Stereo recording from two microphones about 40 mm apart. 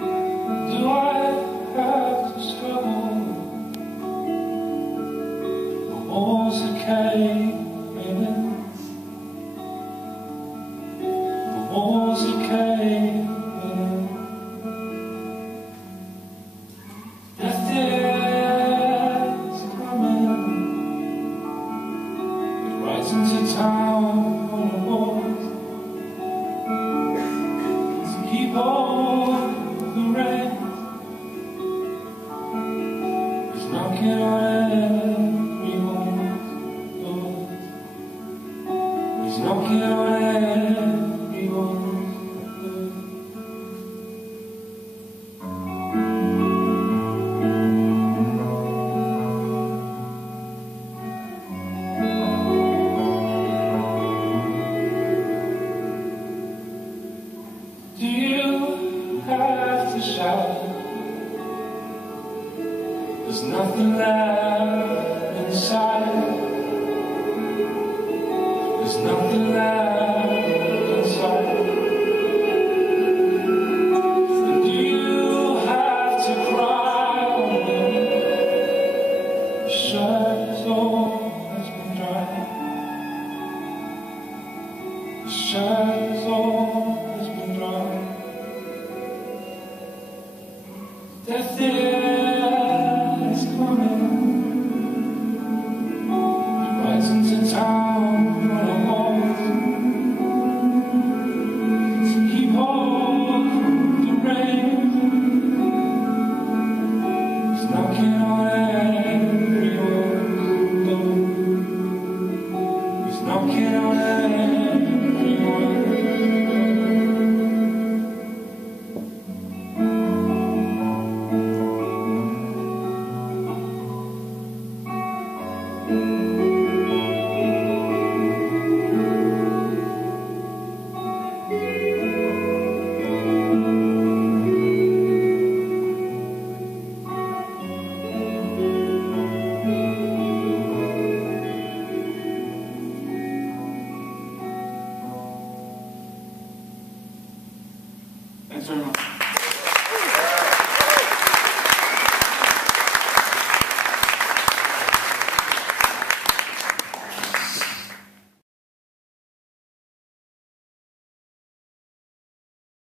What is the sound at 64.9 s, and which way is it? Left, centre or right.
Music, left.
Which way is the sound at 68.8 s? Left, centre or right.
Left.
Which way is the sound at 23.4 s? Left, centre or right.
Left.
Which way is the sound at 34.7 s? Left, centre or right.
Centre.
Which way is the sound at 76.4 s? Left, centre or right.
Left.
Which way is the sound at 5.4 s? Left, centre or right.
Left.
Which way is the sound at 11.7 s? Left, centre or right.
Left.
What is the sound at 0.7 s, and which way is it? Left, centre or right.
Music, left.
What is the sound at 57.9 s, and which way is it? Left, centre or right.
Music, left.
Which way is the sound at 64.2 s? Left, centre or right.
Centre.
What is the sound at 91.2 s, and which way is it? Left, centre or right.
Music, left.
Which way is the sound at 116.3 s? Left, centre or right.
Centre.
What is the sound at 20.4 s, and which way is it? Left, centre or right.
Music, centre.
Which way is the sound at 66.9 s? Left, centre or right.
Centre.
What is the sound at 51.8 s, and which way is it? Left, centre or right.
Music, centre.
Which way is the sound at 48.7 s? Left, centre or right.
Centre.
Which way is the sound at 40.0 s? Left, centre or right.
Left.